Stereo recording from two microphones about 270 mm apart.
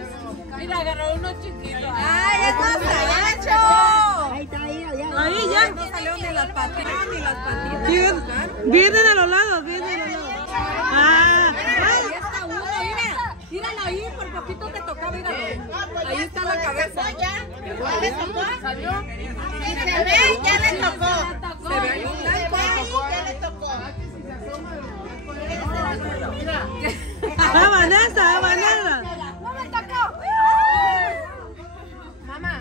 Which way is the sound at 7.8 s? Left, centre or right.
Right.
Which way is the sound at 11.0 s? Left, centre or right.
Right.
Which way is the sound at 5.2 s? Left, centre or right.
Right.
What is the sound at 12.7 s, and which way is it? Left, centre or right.
Chatter, centre.